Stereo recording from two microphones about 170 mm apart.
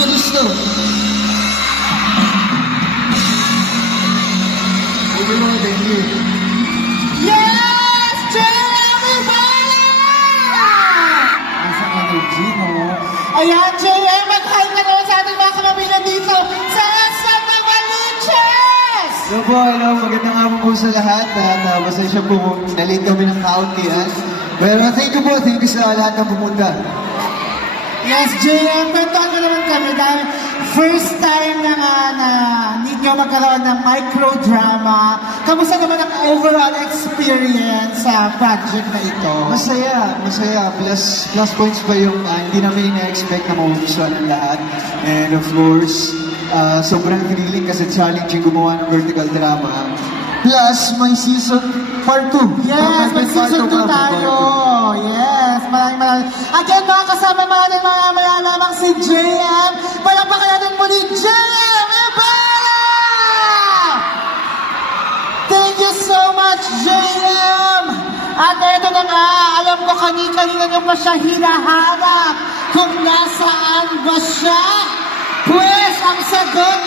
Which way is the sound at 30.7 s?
50° right (ahead or behind).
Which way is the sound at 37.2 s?
50° right (ahead or behind).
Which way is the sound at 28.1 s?
50° right (ahead or behind).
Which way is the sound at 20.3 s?
50° right (ahead or behind).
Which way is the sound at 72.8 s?
35° left (ahead or behind).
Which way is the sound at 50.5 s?
20° right (ahead or behind).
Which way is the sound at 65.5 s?
25° right (ahead or behind).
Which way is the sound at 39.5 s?
45° right (ahead or behind).